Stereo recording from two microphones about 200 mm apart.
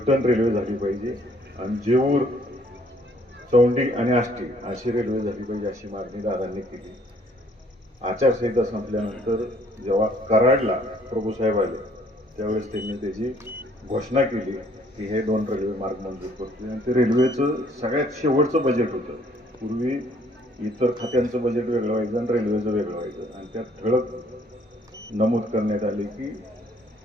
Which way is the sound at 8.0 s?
30° right (ahead or behind).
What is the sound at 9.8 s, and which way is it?
A man's voice, 35° right (ahead or behind).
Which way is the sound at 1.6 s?
30° right (ahead or behind).